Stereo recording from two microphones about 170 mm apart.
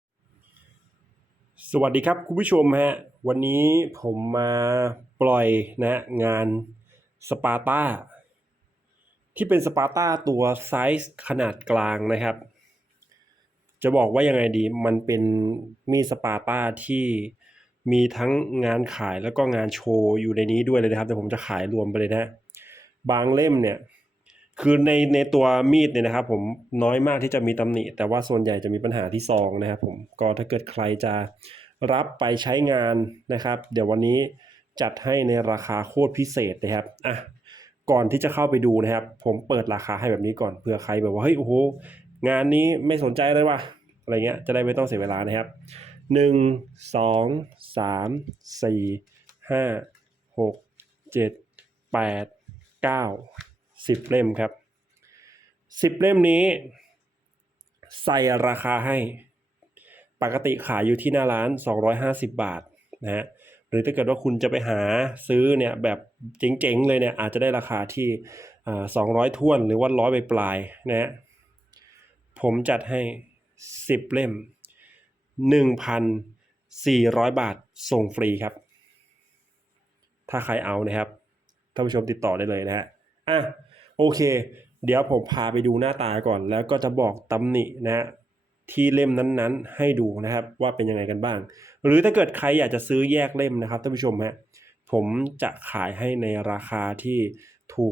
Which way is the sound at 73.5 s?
15° right (ahead or behind).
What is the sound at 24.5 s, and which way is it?
A man's voice, 5° right (ahead or behind).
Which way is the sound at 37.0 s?
40° right (ahead or behind).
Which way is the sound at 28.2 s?
25° right (ahead or behind).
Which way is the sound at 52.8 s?
15° right (ahead or behind).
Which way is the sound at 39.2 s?
25° right (ahead or behind).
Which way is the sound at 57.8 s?
25° right (ahead or behind).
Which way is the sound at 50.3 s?
15° right (ahead or behind).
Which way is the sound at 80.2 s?
15° right (ahead or behind).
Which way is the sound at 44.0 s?
15° right (ahead or behind).